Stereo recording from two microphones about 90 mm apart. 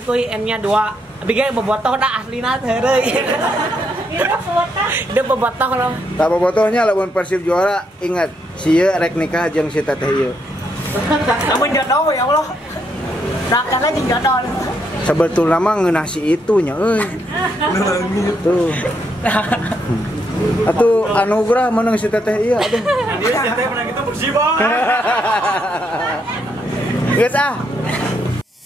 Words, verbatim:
Tôi ennya dua, bikin bobotoh dah aslina terus. Dia bobotoh loh. Tak bobotohnya lawan Persib juara, ingat sia rek nikah jeung si teteh ieu. Namun jodoh ya Allah. Rakan aja jodoh. Sebetulnya mah ngeunah si itunya euy. Tuh. Atuh anugerah menang si teteh ieu aduh. Dia si teteh menang itu Persib. Geus ah.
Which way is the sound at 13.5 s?
35° left (ahead or behind).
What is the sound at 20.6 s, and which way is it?
A man's voice, 20° left (ahead or behind).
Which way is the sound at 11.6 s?
35° left (ahead or behind).